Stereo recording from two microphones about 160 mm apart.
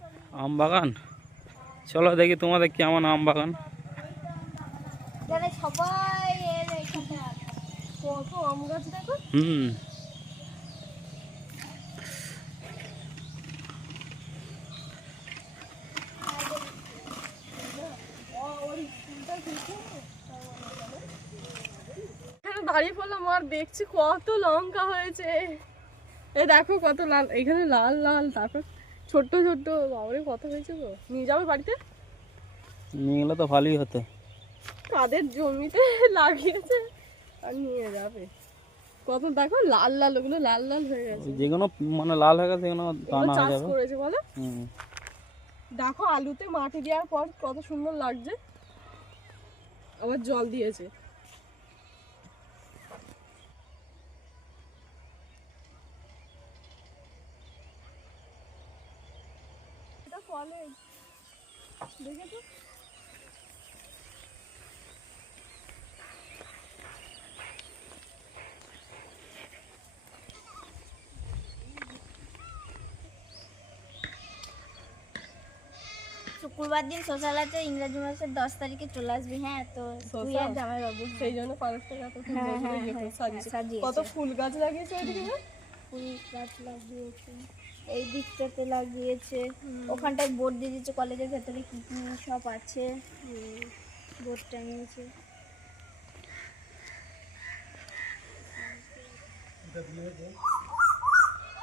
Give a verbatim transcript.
আম বাগান, চলো দেখি তোমাদের কেমন আম বাগান। হুম দাঁড়িয়ে পড়লাম আর দেখছি কত লঙ্কা হয়েছে। এই দেখো কত লাল, এখানে লাল লাল, তারপর ছোট্ট ছোট্ট, বাবারে কত হয়েছে গো। নিয়ে যাবে বাড়িতে? নিয়ে গেলে তো ভালোই হতো। কাদের জমিতে লাগিয়েছে আর নিয়ে যাবে। কত দেখো লাল লাল, ওগুলো লাল লাল হয়ে গেছে। যেগুলো মানে লাল হয়ে গেছে সেগুলো দানা হয়ে যাবে। চাষ করেছে বলো। হুম দেখো আলুতে মাটি দেওয়ার পর কত সুন্দর লাগছে। আবার জল দিয়েছে। দেখেছো শুক্রবার দিন সোশ্যাল আছে, ইংরেজি মাসের দশ তারিখে চলে আসবে। হ্যাঁ তো জামাই বাবু সেই জন্য পারস টাকা কত ফুল গাছ লাগিয়েছে। ওইদিকে ফুল গাছ লাগিয়েছে, এই দিকটাতে লাগিয়েছে, ওখানটায় বোর্ড দিয়ে দিচ্ছে কলেজের ভেতরে কি কি সব আছে, বোর্ড টাঙিয়েছে।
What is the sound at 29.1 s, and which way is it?
Speech, 30° right (ahead or behind).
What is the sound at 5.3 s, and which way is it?
Speech, 5° right (ahead or behind).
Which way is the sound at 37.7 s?
60° right (ahead or behind).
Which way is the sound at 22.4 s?
10° left (ahead or behind).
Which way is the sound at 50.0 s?
75° right (ahead or behind).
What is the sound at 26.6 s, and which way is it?
Speech, 70° right (ahead or behind).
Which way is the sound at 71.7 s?
10° right (ahead or behind).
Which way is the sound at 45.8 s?
30° left (ahead or behind).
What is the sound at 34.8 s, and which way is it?
A woman's voice, 45° right (ahead or behind).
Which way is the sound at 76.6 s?
Centre (ahead or behind).